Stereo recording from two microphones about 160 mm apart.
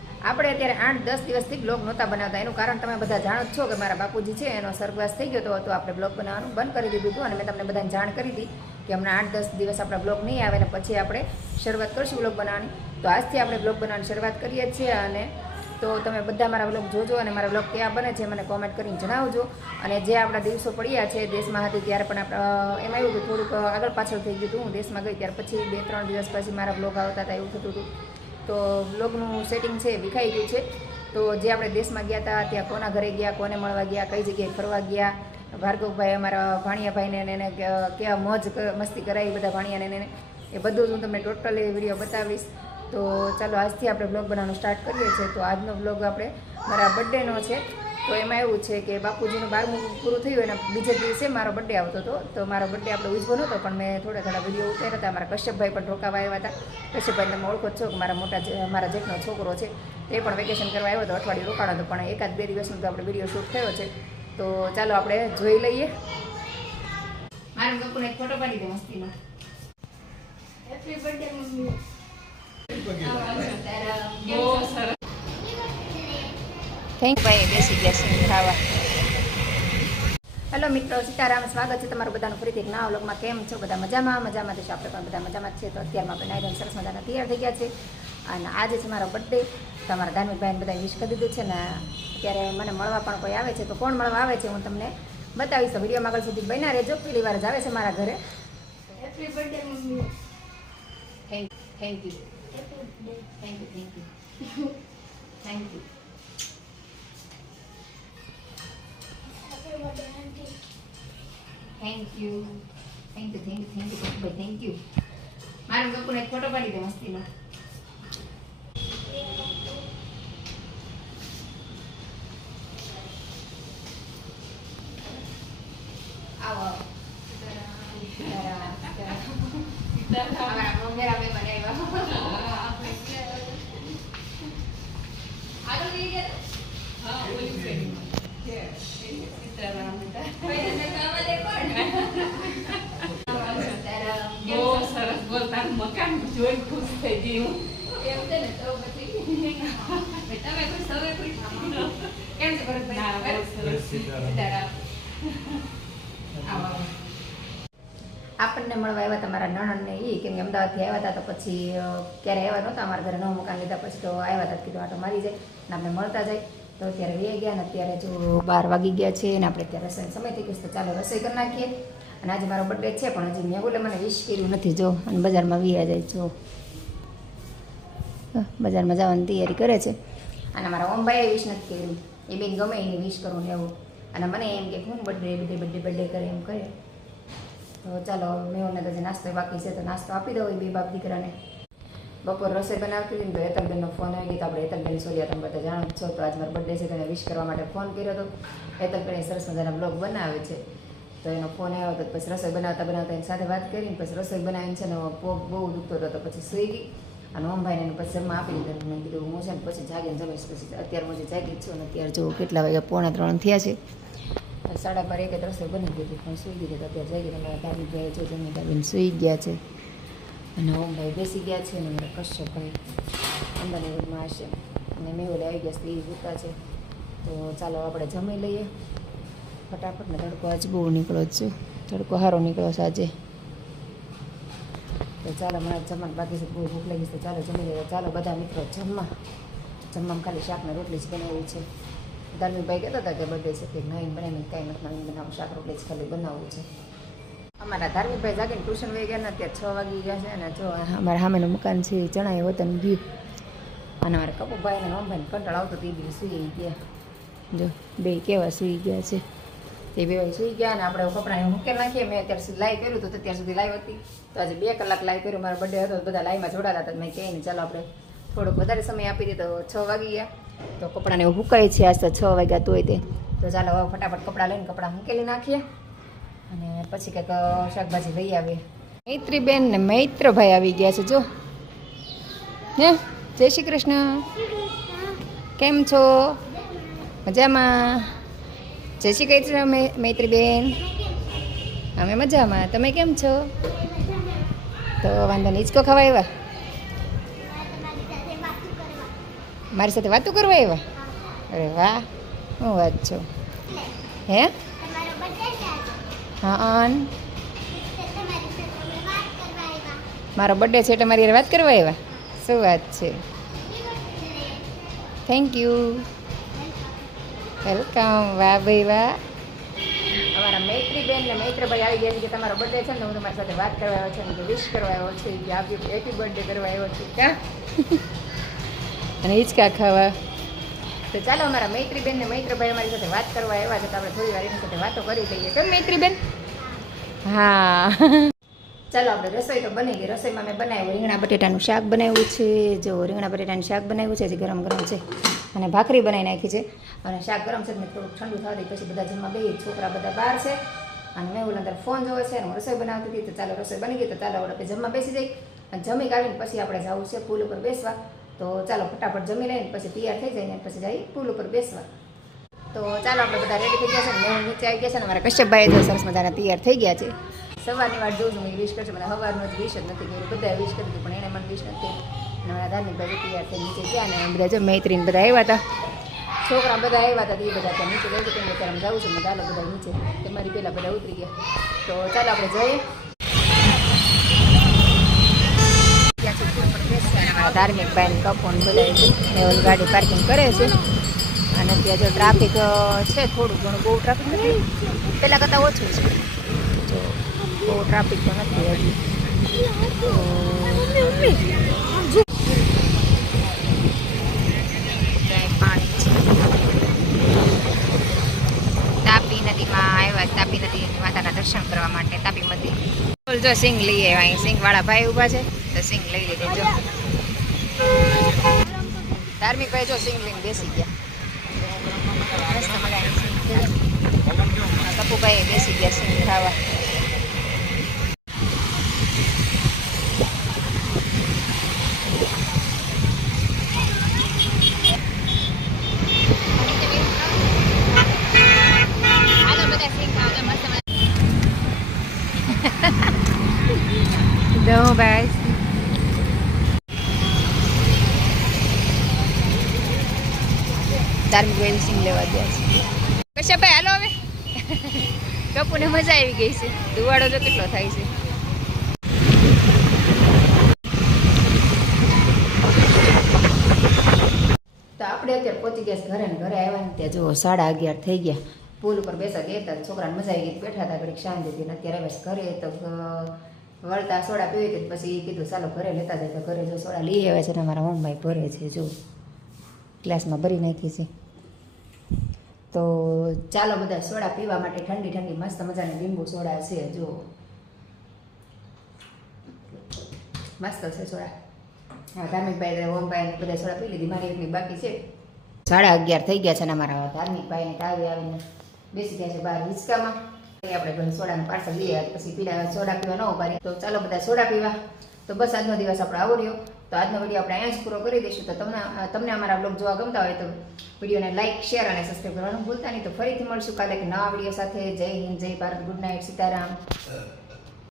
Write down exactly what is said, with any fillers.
આપણે અત્યારે આઠ દસ દિવસથી બ્લોગ નહોતા બનાવતા. એનું કારણ તમે બધા જાણો જ છો કે મારા બાપુજી છે એનો સ્વર્ગવાસ થઈ ગયો હતો, તો આપણે બ્લોગ બનાવવાનું બંધ કરી દીધું હતું. અને મેં તમને બધાને જાણ કરી હતી કે હમણાં આઠ દસ દિવસ આપણા બ્લોગ નહીં આવે ને પછી આપણે શરૂઆત કરીશું બ્લોગ બનાવવાની. તો આજથી આપણે બ્લોગ બનાવવાની શરૂઆત કરીએ છીએ. અને તો તમે બધા મારા બ્લોગ જોજો અને મારા બ્લોગ ક્યાં બને છે મને કોમેન્ટ કરીને જણાવજો. અને જે આપણા દિવસો પડ્યા છે દેશમાં હતી ત્યારે પણ આપણે એમ આવ્યું કે થોડુંક આગળ પાછળ થઈ ગયું હતું. હું દેશમાં ગઈ ત્યાર પછી બે ત્રણ દિવસ પછી મારા બ્લોગ આવતા હતા એવું થતું હતું. તો બ્લોગનું સેટિંગ છે વિખાઈ ગયું છે. તો જે આપણે દેશમાં ગયા હતા ત્યાં કોના ઘરે ગયા, કોને મળવા ગયા, કઈ જગ્યાએ ફરવા ગયા, ભાર્ગવભાઈ અમારા ભાણિયાભાઈને એને કેવા મોજ મસ્તી કરાવી બધા ભાણિયાને એને, એ બધું જ હું તમને ટોટલી વિડીયો બતાવીશ. તો ચાલો આજથી આપણે બ્લોગ બનાવવાનું સ્ટાર્ટ કરીએ છીએ. તો આજનો બ્લોગ આપણે મારા બર્થડેનો છે. તો એમાં એવું છે કે બાપુજીનું બારમું પૂરું થયું અને બીજા દિવસે મારો બર્થડે આવતો હતો. તો મારો બર્થડે આપણે ઉજવો નહોતો પણ મેં થોડા થોડા વિડીયો ઉતાર્યા હતા. મારા કશ્યપભાઈ પણ રોકાવા આવ્યા હતા. કશ્યપભાઈ તમે ઓળખો છો કે મારા મોટા મારા જેઠનો છોકરો છે, તે પણ વેકેશન કરવા આવ્યો હતો, અઠવાડિયું રોકાણો હતો. પણ એકાદ બે દિવસનો તો આપણે વિડીયો શૂટ થયો છે. તો ચાલો આપણે જોઈ લઈએ. મારા બાપુને એક ફોટો પાડી દે મસ્તીનો. Happy birthday mummy. થેન્ક ભાઈ બેસી ગયા છે ખાવા. હેલો મિત્રો, સીતારામ, સ્વાગત છે તમારું બધાનું ફરીથી એક નવા વ્લોગમાં. કેમ છો બધા? મજામાં મજામાં થશે. આપણે પણ બધા મજામાં જ છે. તો અત્યારમાં આપણે નાઈ સરસ મજાના તૈયાર થઈ ગયા છે અને આજે છે મારો બર્થડે. તો અમારા ધાર્મિકભાઈને બધા વિશ કરી દીધું છે ને અત્યારે મને મળવા પણ કોઈ આવે છે. તો કોણ મળવા આવે છે હું તમને બતાવીશ. તો વિડીયોમાં આગળ સુધી બન્યા રહેજો. પહેલી વાર જ આવે છે મારા ઘરે. Happy birthday mummy. Thank thank you thank you thank you thank you. Thank you thank you thank you thank you ભાઈ થેન્ક યુ. મારા બાપુને એક ફોટો પાડી દે મસ્તીનો. આવો મકાન જોઈ ખુશ થઈ ગયું એમ છે ને. તો પછી તમે ખુશ હવે ખુશ કેમ છે ભરતભાઈ? આપણને મળવા આવ્યા તમારા નણંદને એ કેમ કે અમદાવાદથી આવ્યા હતા. તો પછી ક્યારે આવ્યા નહોતા અમારા ઘરે, નવું મકાન લીધા પછી તો આવ્યા હતા. કીધું આટો મારી જાય ને આપણે મળતા જાય. તો અત્યારે વે ગયા ને અત્યારે જો બાર વાગી ગયા છે ને આપણે અત્યારે રસોઈનો સમય થઈ ગયો. તો ચાલો રસોઈ કરી નાખીએ. અને આજે મારો બર્થડે છે પણ હજી મેં બોલે મને વિશ કર્યું નથી. જો અને બજારમાં વી જાય જો બજારમાં જવાની તૈયારી કરે છે. અને મારા ઓમભાઈએ વિશ નથી કર્યું. એ બેન ગમે એને વિશ કરવું ને એવું. અને મને એમ કે હું બર્થડે બર્થડે બર્થડે બર્થડે કરે એમ કરે. તો ચાલો મેં તો જે નાસ્તો બાકી છે તો નાસ્તો આપી દઉં બે બાપ દીકરાને. બપોર રસોઈ બનાવતી હતી ને તો હેતલબેનનો ફોન આવી ગયો. તો આપણે હેતલબેન સોલિયા તમે બધા જાણો છો. તો આજ મારો બર્થડે છે તેને વિશ કરવા માટે ફોન કર્યો હતો. હેતલબેન સરસ મજાના બ્લોગ બનાવે છે. તો એનો ફોન આવ્યો હતો. પછી રસોઈ બનાવતા બનાવતા એની સાથે વાત કરીને પછી રસોઈ બનાવીને છે ને પોગ બહુ દુખતો હતો. તો પછી સૂઈ ગઈ અને ઓમભાઈને એને પછી જમવા આપી દીધું. મેં કીધું હું છે ને પછી જાગીને જમીશ. પછી અત્યારે હું જે જાગી જ છું ને અત્યારે જો કેટલા વાગ્યા પોણા ત્રણ થયા છે. સાડા બાર એક જ રસોઈ બની ગઈ હતી પણ સૂઈ ગઈ હતી. અત્યારે જાગીને મારા ધાર્મિકભાઈ જો જમી દાબીને સૂઈ ગયા છે અને ઓમભાઈ બેસી ગયા છે. અને મારા કશ્યપભાઈ અંદરની રૂમમાં હશે અને મેં ઓલે આવી ગયા સ્ત્રી જોતા છે. તો ચાલો આપણે જમી લઈએ ફટાફટ ને. તડકો આજ બહુ નીકળો જ છે, તડકો સારો નીકળ્યો છે આજે. તો ચાલો મને જમવાનું બાકી છે, બહુ ભૂખ લાગી છે. ચાલો જમી લઈએ. ચાલો બધા મિત્રો જમવા. જમવામાં ખાલી શાકને રોટલી જ બનાવવી છે. ધાર્મિકભાઈ કહેતા હતા કે બર્થડે છે કે નવીન બનાવીને કાંઈ નથી નવીન બનાવું, શાક રોટલી જ ખાલી બનાવવું છે. અમારા ધાર્મિકભાઈ જાગીને ટ્યુશન વહી ગયા ને અત્યારે છ વાગી ગયા છે. અને જો અમારા સામેનું મકાન છે ચણાએ વતન ગયું. અને અમારા કપૂભાઈને મમભાઈને કંટાળ આવતો તે બી સૂઈ ગયા. જો બે કેવા સૂઈ ગયા છે. તે બે સૂઈ ગયા અને આપણે કપડાને મૂકેલ નાખીએ. મેં અત્યાર સુધી લાઈવ કર્યું હતું તો અત્યાર સુધી લાઈવ હતી. તો આજે બે કલાક લાઈવ કર્યું. મારો બર્થડે હતો બધા લાઈવમાં જોડાતા હતા. મેં કહે ને ચાલો આપણે થોડોક વધારે સમય આપી દીધો. છ વાગી ગયા તો કપડાને એવું હુકાય છે આજ તો છ વાગ્યા તોય તે. તો ચાલો હવે ફટાફટ કપડાં લઈને કપડાં મૂકેલી નાખીએ. અને પછી કંઈક શાકભાજી લઈ આવીએ. મૈત્રીબેન ને મૈત્રભાઈ આવી ગયા છે. જો હે, જય શ્રી કૃષ્ણ. કેમ છો? મજામાં? જય શ્રી કૃષ્ણ મૈત્રીબેન. અમે મજામાં. તમે કેમ છો? તો વાંધો નહીં. હિંચકો ખાવા આવ્યા? મારી સાથે વાતો કરવા આવ્યા? અરે વાહ, હું વાત છો. હે હા, મારો બર્થડે છે એટલે મારી વાત કરવા આવ્યા? શું વાત છે. Thank you, welcome. વાહ ભાઈ વાહ. અમારા મૈત્રીબેન ને મૈત્રભાઈ આવી ગયા છે કે તમારો બર્થડે છે ને હું તમારી સાથે વાત કરવા આવ્યો છું ને વિશ કરવા આવ્યો છું કે આપી હેપી બર્થડે કરવા આવ્યો છું કા અને હિંચકા ખાવા. તો ચાલો અમારા મૈત્રીબેન ને મૈત્રભાઈ અમારી સાથે વાત કરવા આવ્યા છે તો આપણે થોડી વાર એની સાથે વાતો કરી લઈએ. કેમ મૈત્રીબેન? હા ચાલો આપણે રસોઈ તો બની ગઈ. રસોઈમાં મેં બનાવ્યું રીંગણા બટેટાનું શાક બનાવ્યું છે. જો રીંગણા બટેટાનું શાક બનાવ્યું છે, હજી ગરમ ગરમ છે અને ભાખરી બનાવી નાખી છે. અને શાક ગરમ છે ને થોડુંક ઠંડુ થવા દઈ પછી બધા જમવા બેસી. છોકરા બધા બહાર છે અને મેં ઓલા અંદર ફોન જોવે છે અને હું રસોઈ બનાવતી હતી. તો ચાલો રસોઈ બની ગઈ તો ચાલો આપણે જમવા બેસી જઈ અને જમી આવીને પછી આપણે જવું છે પુલ ઉપર બેસવા. તો ચાલો ફટાફટ જમી લઈને પછી તૈયાર થઈ જાય ને પછી જઈ પુલ ઉપર બેસવા. તો ચાલો આપણે બધા રેડી થઈ ગયા છે ને મેં નીચે આવી ગયા છે ને મારા કશ્યપભાઈ તો સરસ મજાના તૈયાર થઈ ગયા છે. સવારની વાર જોઉં છું હું વિશ કરશે, મને સવારનો જ વિશ જ નથી કર્યું. બધા વિશ કરી દીધું પણ એને મને વિશ નથી. અને મારા ધાર્મિક ભાઈ તૈયાર થઈ નીચે ગયા ને બધા જો મૈત્રીને બધા આવ્યા હતા, છોકરા બધા આવ્યા હતા. એ બધા ત્યાં નીચે ગઈ હતી તેમને ત્યારે જાઉં છું. ચાલો બધા નીચે તમારી પહેલાં બધા ઉતરી ગયા. તો ચાલો આપણે જઈએ. મારા ધાર્મિક ભાઈને કપોન બધા એવલ ગાડી પાર્કિંગ કરે છે. અને ત્યાં જો ટ્રાફિક છે થોડું ઘણું, બહુ ટ્રાફિક નથી, પહેલાં કરતાં ઓછું છે. જો બહુ ટ્રાફિક તો નથી હજી. પાણી છે. તાપી નદીમાં આવ્યા. તાપી નદી માતાના દર્શન કરવા માટે તાપી નદી. જો સિંગ લઈએ અહીં સિંગવાળા ભાઈ ઊભા છે તો સિંગ લઈ લીધું. જો ધાર્મિક ભાઈ જો સિંગ લઈને બેસી ગયા. કપુભાઈ બેસી ગયા સિંગ ખાવા. No, guys. ધાર્મિક ભાઈ સિંગ લેવા ગયા છે. કશ્યપભાઈ હાલો હવે. કપૂને મજા આવી ગઈ છે. ધુવાડો જો કેટલો થાય છે. તો આપણે અત્યારે પહોંચી ગયા ઘરે ને ઘરે આવ્યા ને ત્યાં જુઓ સાડા અગિયાર થઈ ગયા. પુલ ઉપર બેસા ગયા હતા, છોકરાને મજા આવી ગઈ, બેઠા હતા ઘડીક શાંતિથી. અત્યારે બસ ઘરે તો વળતા સોડા પીવી હતી પછી કીધું ચાલો ઘરે લેતા જાય. તો ઘરે જો સોડા લઈ આવે છે ને મારા મમ્મી ભરે છે. જો ગ્લાસમાં ભરી નાખી છે. તો ચાલો બધા સોડા પીવા માટે ઠંડી ઠંડી મસ્ત મજાની લીંબુ સોડા છે. જો મસ્ત છે સોડા. હા ધાર્મિકભાઈ ઓમભાઈ બધા સોડા પી લીધી, મારી એકની બાકી છે. સાડા અગિયાર થઈ ગયા છે ને અમારા ધાર્મિકભાઈને ટાવી આવીને બેસી ગયા છે બહાર હિંચકામાં. આપણે ઘરે સોડાનું પાર્સલ લઈએ પછી પીલા સોડા પીવા ન ઉભા. તો ચાલો બધા સોડા પીવા. તો બસ આજનો દિવસ આપણે આવો રહ્યો. તો આજનો વિડીયો આપણે અહીંયા જ પૂરો કરી દઈશું. તો તમને તમને અમારા બ્લોગ જોવા ગમતા હોય તો વિડીયોને લાઇક શેર અને સબસ્ક્રાઈબ કરવાનું ભૂલતા નહીં. તો ફરીથી મળશું કાલે એક નવા વિડીયો સાથે. જય હિન્દ, જય ભારત, ગુડ નાઇટ, સીતારામ.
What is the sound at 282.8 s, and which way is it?
A woman's voice, 25° right (ahead or behind).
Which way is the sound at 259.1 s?
25° right (ahead or behind).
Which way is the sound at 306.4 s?
25° right (ahead or behind).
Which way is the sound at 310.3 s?
25° right (ahead or behind).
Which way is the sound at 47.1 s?
15° left (ahead or behind).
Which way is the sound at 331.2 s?
15° left (ahead or behind).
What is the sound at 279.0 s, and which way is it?
A woman's voice, centre (ahead or behind).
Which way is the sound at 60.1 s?
10° left (ahead or behind).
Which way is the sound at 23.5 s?
15° left (ahead or behind).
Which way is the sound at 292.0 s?
40° right (ahead or behind).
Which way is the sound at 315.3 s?
25° right (ahead or behind).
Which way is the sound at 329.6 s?
20° right (ahead or behind).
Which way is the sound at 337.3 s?
15° right (ahead or behind).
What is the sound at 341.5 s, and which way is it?
A woman's voice, 5° left (ahead or behind).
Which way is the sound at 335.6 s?
25° left (ahead or behind).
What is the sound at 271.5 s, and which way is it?
A woman's voice, 10° right (ahead or behind).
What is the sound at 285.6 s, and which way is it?
A woman's voice, 15° right (ahead or behind).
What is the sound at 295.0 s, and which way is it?
A woman's voice, 15° right (ahead or behind).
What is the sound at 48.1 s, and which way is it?
A woman's voice, 10° left (ahead or behind).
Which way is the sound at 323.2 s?
20° left (ahead or behind).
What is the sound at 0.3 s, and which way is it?
A woman's voice, 10° left (ahead or behind).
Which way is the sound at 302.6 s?
20° right (ahead or behind).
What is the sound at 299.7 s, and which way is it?
A woman's voice, 25° right (ahead or behind).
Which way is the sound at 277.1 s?
15° left (ahead or behind).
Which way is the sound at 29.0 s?
10° left (ahead or behind).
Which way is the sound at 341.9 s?
10° right (ahead or behind).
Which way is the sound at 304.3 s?
20° right (ahead or behind).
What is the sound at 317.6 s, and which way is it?
A woman's voice, 20° right (ahead or behind).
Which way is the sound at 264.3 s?
15° left (ahead or behind).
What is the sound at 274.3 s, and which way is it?
A woman's voice, 15° left (ahead or behind).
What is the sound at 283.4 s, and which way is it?
A woman's voice, 15° right (ahead or behind).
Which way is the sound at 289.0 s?
15° right (ahead or behind).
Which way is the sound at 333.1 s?
10° left (ahead or behind).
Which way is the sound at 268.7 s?
10° left (ahead or behind).